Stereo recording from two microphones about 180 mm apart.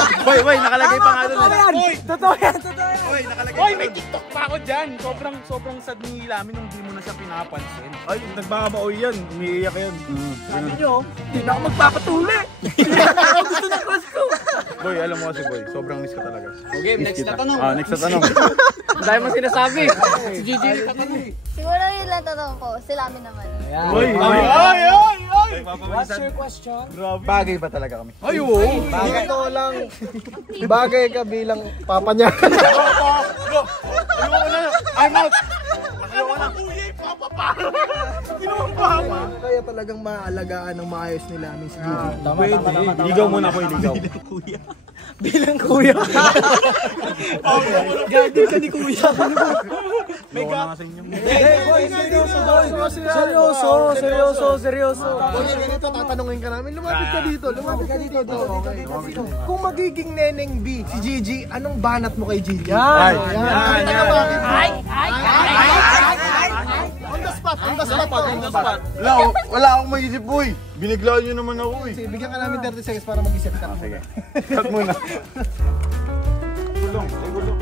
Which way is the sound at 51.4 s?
55° left (ahead or behind).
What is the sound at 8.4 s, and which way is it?
Speech, 15° right (ahead or behind).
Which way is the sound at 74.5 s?
15° right (ahead or behind).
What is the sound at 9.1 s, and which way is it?
Music, centre (ahead or behind).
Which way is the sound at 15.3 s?
25° right (ahead or behind).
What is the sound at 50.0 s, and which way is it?
Speech, 35° right (ahead or behind).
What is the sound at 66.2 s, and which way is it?
Chatter, 15° right (ahead or behind).